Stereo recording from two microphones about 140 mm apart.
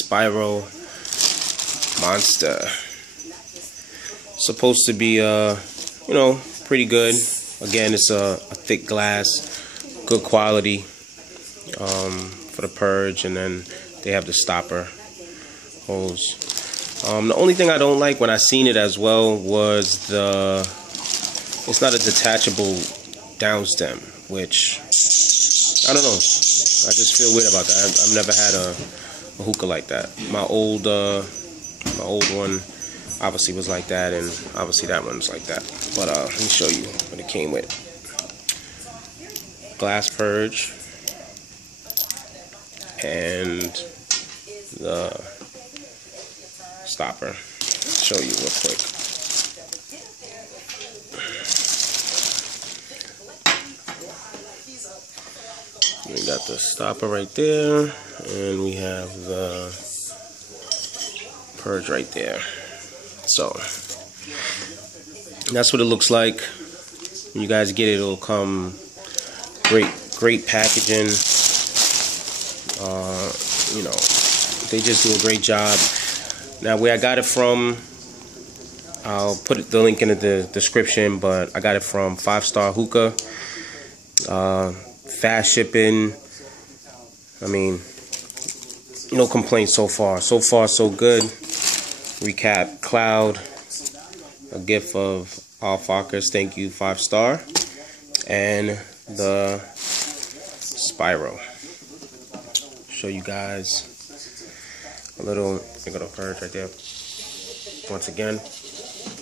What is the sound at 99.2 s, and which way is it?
Speech, 10° left (ahead or behind).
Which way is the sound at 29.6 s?
10° left (ahead or behind).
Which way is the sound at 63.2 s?
10° left (ahead or behind).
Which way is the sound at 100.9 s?
Centre (ahead or behind).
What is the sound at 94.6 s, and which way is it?
Speech, 5° left (ahead or behind).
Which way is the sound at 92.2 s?
10° left (ahead or behind).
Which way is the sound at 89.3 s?
5° left (ahead or behind).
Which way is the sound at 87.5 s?
15° left (ahead or behind).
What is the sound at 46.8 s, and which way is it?
Speech, 5° left (ahead or behind).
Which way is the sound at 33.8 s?
5° left (ahead or behind).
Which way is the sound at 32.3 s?
15° left (ahead or behind).